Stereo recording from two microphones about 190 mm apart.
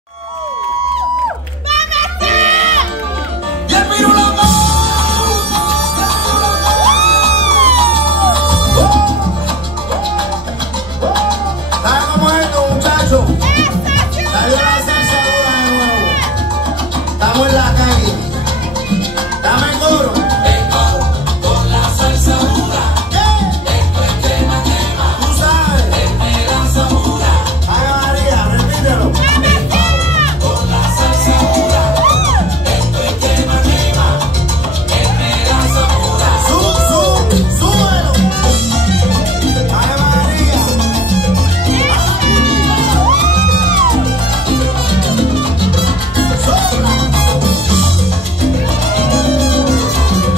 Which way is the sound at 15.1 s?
35° right (ahead or behind).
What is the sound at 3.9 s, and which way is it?
Music, 30° right (ahead or behind).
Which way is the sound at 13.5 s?
40° right (ahead or behind).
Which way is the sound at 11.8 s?
25° right (ahead or behind).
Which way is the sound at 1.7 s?
35° right (ahead or behind).